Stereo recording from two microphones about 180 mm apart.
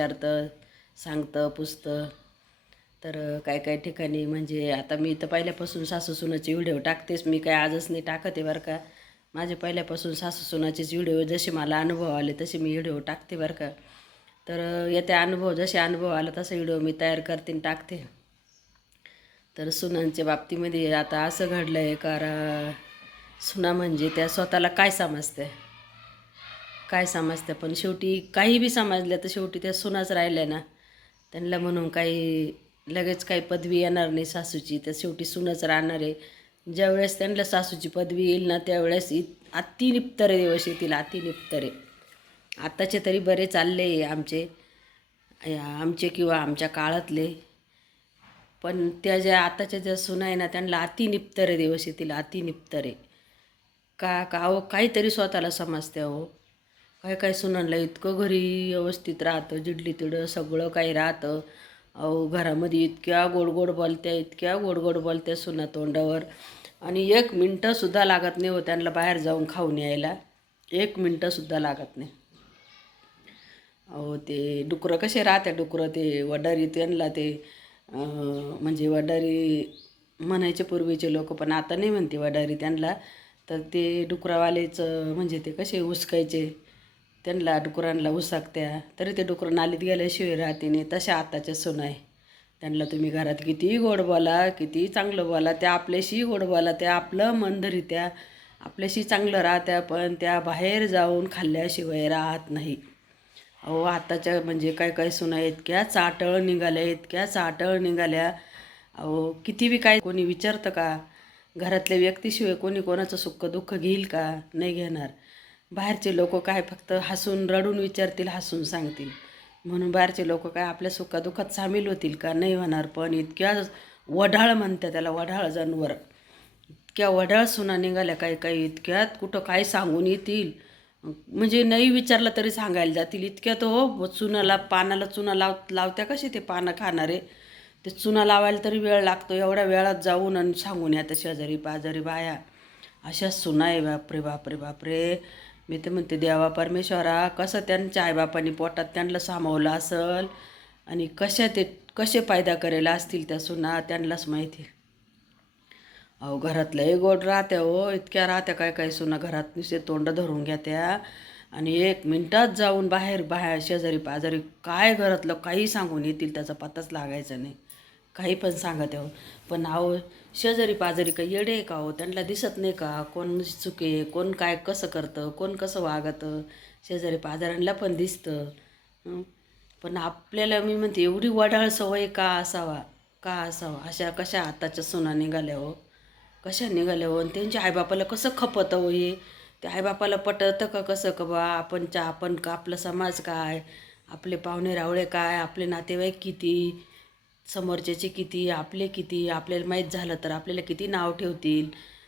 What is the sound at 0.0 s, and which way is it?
Speech, centre (ahead or behind).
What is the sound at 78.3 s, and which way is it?
Speech, 15° left (ahead or behind).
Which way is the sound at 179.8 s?
5° right (ahead or behind).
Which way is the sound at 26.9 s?
Centre (ahead or behind).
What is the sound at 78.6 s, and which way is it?
Speech, centre (ahead or behind).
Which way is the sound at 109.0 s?
10° left (ahead or behind).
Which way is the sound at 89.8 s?
5° right (ahead or behind).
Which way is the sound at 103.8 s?
5° right (ahead or behind).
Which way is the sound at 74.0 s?
Centre (ahead or behind).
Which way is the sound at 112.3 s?
5° right (ahead or behind).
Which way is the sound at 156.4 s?
5° right (ahead or behind).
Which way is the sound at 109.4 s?
5° right (ahead or behind).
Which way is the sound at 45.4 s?
Centre (ahead or behind).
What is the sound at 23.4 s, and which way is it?
Speech, 5° right (ahead or behind).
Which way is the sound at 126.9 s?
Centre (ahead or behind).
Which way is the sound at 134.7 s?
Centre (ahead or behind).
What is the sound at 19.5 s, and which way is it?
Speech, centre (ahead or behind).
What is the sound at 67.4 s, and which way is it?
Speech, 5° right (ahead or behind).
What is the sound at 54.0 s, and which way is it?
A woman's voice, centre (ahead or behind).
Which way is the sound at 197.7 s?
5° right (ahead or behind).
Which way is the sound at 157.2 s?
5° right (ahead or behind).